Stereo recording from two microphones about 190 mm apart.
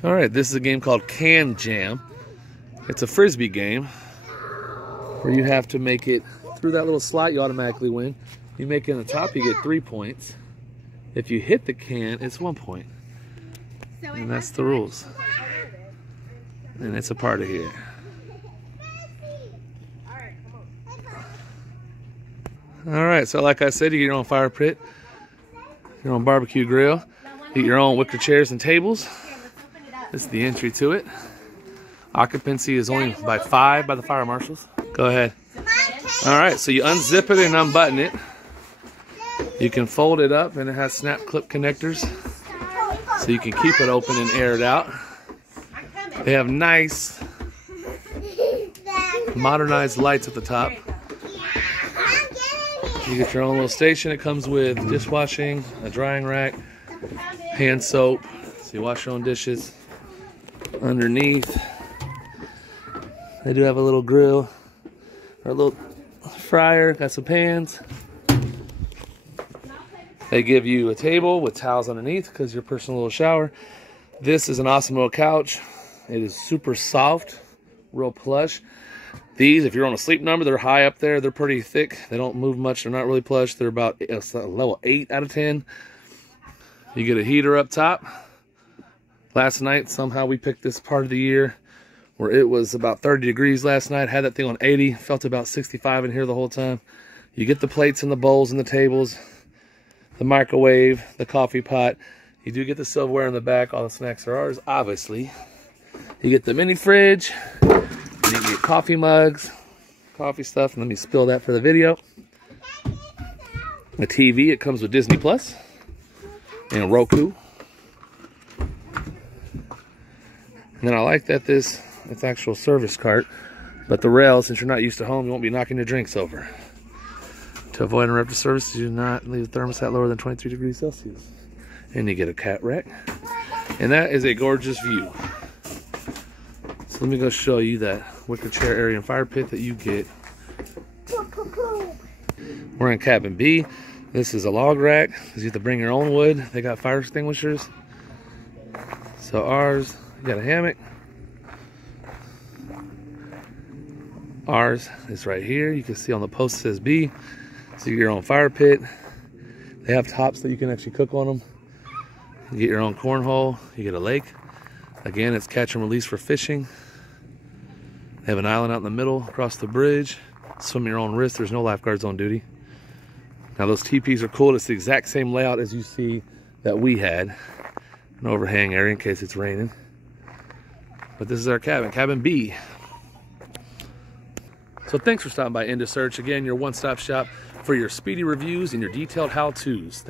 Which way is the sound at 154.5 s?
5° left (ahead or behind).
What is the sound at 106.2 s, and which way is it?
Speech, 30° left (ahead or behind).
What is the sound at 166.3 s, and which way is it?
Speech, centre (ahead or behind).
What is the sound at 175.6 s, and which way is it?
Speech, 25° right (ahead or behind).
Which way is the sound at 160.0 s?
15° right (ahead or behind).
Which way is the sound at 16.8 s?
Centre (ahead or behind).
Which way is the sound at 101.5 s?
10° right (ahead or behind).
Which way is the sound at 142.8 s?
5° left (ahead or behind).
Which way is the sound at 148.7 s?
5° right (ahead or behind).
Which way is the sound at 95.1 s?
5° left (ahead or behind).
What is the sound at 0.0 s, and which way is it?
Speech, 5° right (ahead or behind).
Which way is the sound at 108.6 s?
15° left (ahead or behind).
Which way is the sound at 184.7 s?
5° right (ahead or behind).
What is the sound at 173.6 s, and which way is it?
Speech, 10° left (ahead or behind).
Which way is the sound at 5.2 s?
15° right (ahead or behind).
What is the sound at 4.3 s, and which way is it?
Grunt, 25° left (ahead or behind).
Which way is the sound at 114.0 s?
15° left (ahead or behind).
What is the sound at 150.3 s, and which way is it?
Speech, 10° left (ahead or behind).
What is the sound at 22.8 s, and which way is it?
Speech, centre (ahead or behind).